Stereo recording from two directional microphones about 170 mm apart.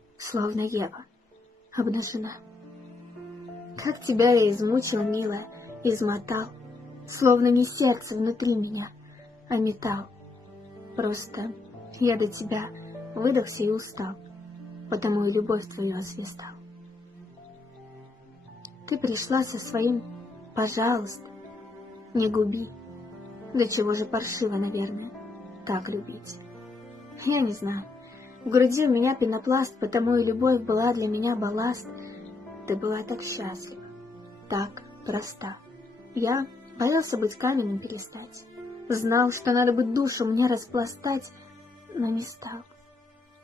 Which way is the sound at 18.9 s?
20° right (ahead or behind).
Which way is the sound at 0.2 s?
20° right (ahead or behind).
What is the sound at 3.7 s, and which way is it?
A woman's voice, 20° right (ahead or behind).